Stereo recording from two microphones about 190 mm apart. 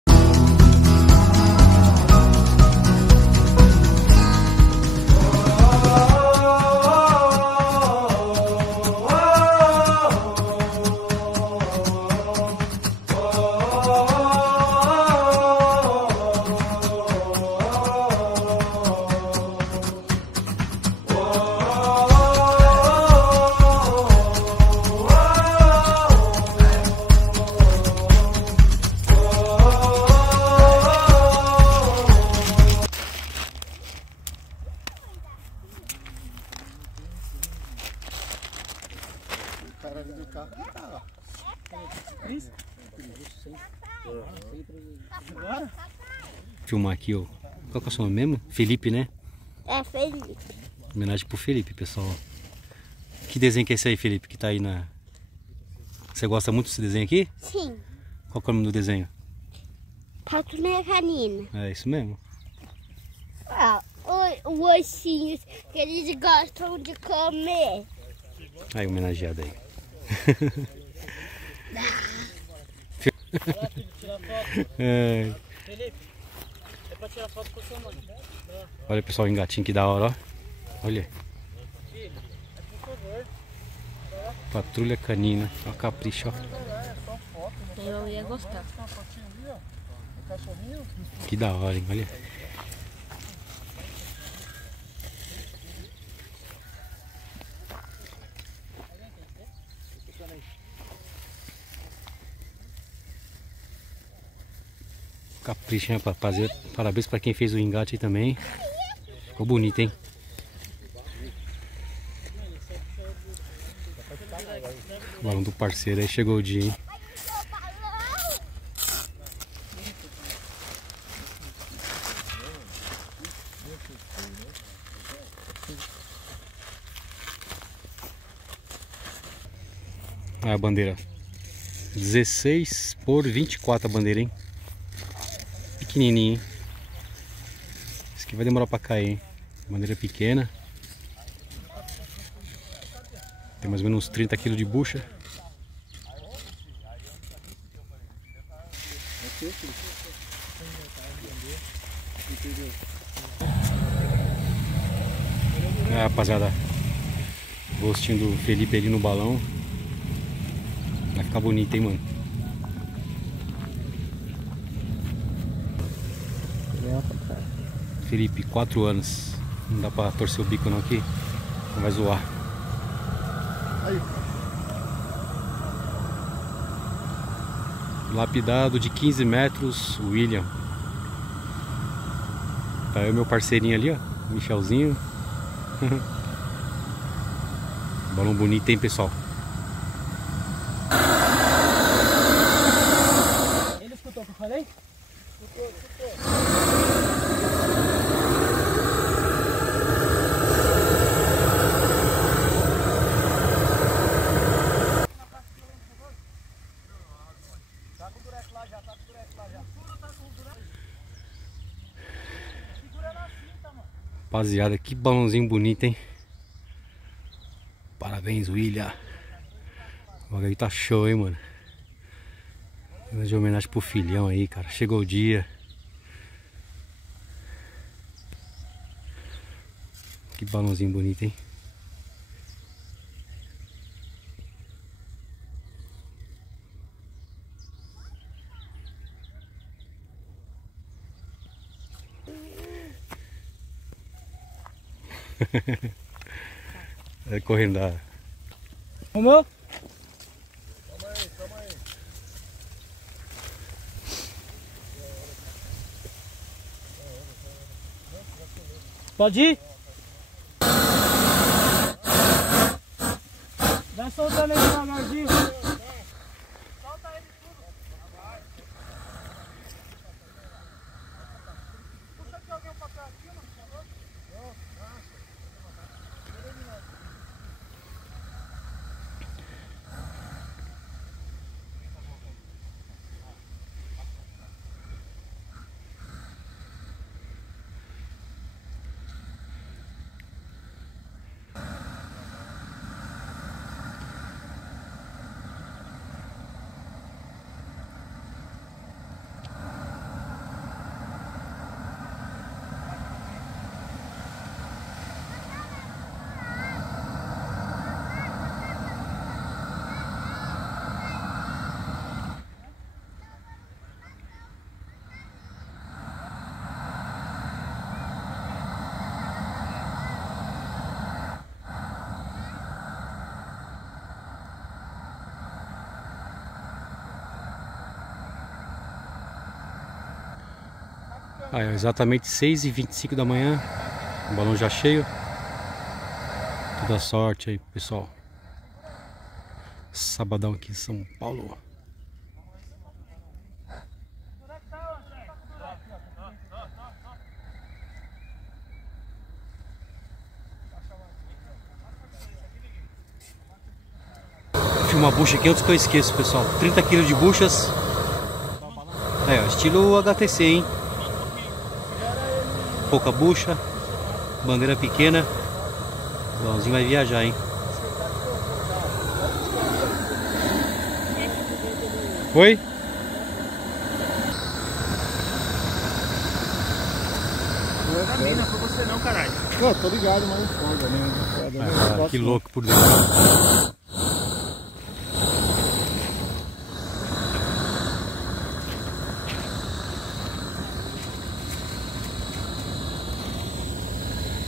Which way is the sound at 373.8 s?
30° right (ahead or behind).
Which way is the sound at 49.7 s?
25° right (ahead or behind).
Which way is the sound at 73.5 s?
5° left (ahead or behind).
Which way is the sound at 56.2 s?
Centre (ahead or behind).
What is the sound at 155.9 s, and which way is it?
Speech, 5° left (ahead or behind).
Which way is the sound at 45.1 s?
20° right (ahead or behind).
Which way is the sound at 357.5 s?
20° right (ahead or behind).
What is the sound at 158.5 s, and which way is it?
Speech, centre (ahead or behind).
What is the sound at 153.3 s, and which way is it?
Vehicle, 40° left (ahead or behind).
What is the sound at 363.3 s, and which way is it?
Speech, centre (ahead or behind).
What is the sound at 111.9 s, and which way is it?
Vehicle, 60° left (ahead or behind).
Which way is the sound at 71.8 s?
40° right (ahead or behind).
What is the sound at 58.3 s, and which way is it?
Speech, centre (ahead or behind).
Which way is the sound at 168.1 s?
Centre (ahead or behind).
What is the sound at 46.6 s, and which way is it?
Speech, centre (ahead or behind).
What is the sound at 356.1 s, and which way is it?
Speech, 20° right (ahead or behind).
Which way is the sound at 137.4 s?
60° right (ahead or behind).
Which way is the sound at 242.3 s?
Centre (ahead or behind).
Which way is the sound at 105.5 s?
Centre (ahead or behind).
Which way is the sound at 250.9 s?
10° right (ahead or behind).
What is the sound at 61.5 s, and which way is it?
Speech, centre (ahead or behind).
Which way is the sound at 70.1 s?
Centre (ahead or behind).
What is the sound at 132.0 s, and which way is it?
Speech, centre (ahead or behind).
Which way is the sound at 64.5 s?
35° right (ahead or behind).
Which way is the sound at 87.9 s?
25° right (ahead or behind).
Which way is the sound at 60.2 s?
35° right (ahead or behind).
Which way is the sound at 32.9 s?
20° right (ahead or behind).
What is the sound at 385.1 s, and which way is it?
Vehicle, 35° left (ahead or behind).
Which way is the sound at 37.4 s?
25° right (ahead or behind).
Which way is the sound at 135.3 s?
60° right (ahead or behind).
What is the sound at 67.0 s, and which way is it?
Speech, 45° right (ahead or behind).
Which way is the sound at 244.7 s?
15° left (ahead or behind).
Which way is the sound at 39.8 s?
15° right (ahead or behind).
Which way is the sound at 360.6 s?
20° right (ahead or behind).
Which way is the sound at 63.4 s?
45° right (ahead or behind).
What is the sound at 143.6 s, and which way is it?
Speech, centre (ahead or behind).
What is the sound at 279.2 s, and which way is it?
Vehicle, centre (ahead or behind).